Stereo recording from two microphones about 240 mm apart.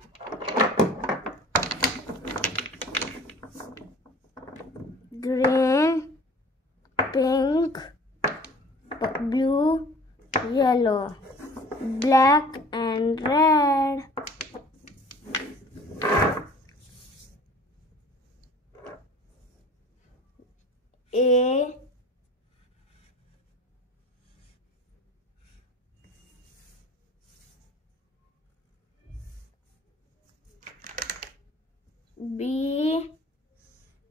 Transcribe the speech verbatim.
green, pink, blue, yellow, black and red. A, B,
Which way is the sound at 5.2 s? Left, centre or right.
Centre.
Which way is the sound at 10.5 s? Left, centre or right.
Centre.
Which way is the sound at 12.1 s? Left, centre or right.
Centre.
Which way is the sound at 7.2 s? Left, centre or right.
Centre.